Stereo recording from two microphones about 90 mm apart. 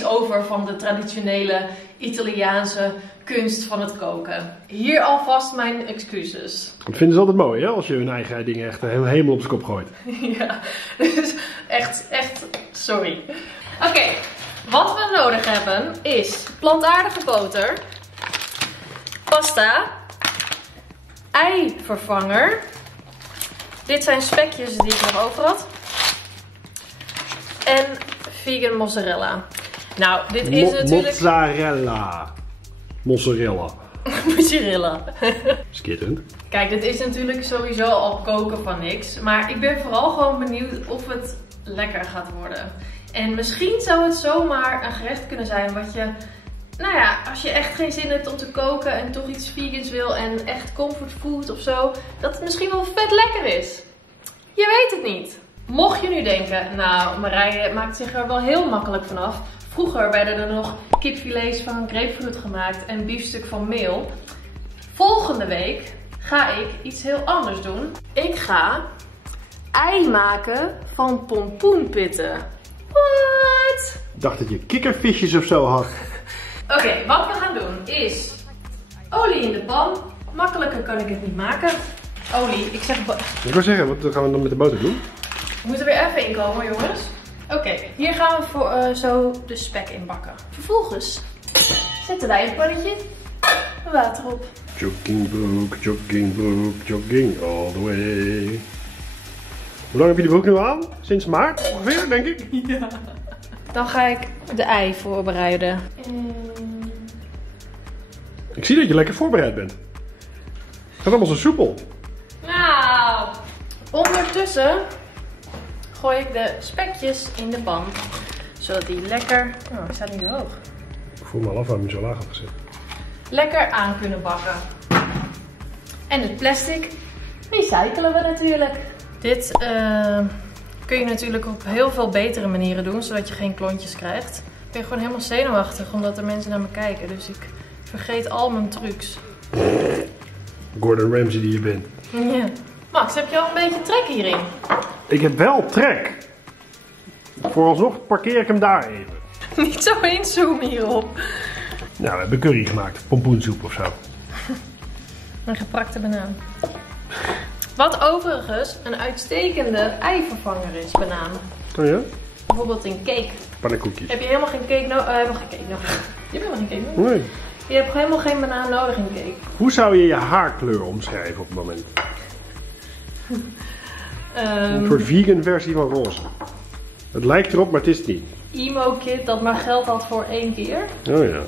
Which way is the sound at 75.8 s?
20° left (ahead or behind).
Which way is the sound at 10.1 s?
15° left (ahead or behind).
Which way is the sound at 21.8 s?
15° left (ahead or behind).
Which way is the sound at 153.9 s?
10° left (ahead or behind).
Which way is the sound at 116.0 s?
5° left (ahead or behind).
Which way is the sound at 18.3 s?
15° left (ahead or behind).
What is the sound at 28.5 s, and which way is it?
Speech, 15° left (ahead or behind).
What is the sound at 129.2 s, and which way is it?
Speech, 5° right (ahead or behind).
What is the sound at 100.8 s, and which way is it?
Speech, centre (ahead or behind).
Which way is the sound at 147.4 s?
15° right (ahead or behind).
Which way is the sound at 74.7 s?
20° right (ahead or behind).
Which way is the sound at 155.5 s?
10° left (ahead or behind).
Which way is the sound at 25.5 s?
15° left (ahead or behind).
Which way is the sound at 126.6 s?
20° right (ahead or behind).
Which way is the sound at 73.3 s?
20° left (ahead or behind).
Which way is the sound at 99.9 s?
15° right (ahead or behind).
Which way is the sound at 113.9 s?
15° left (ahead or behind).